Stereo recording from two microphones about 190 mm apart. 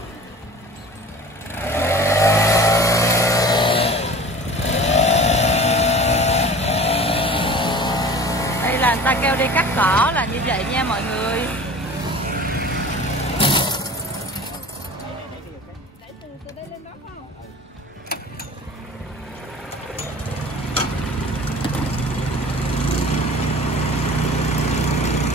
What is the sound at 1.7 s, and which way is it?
Vehicle, 10° left (ahead or behind).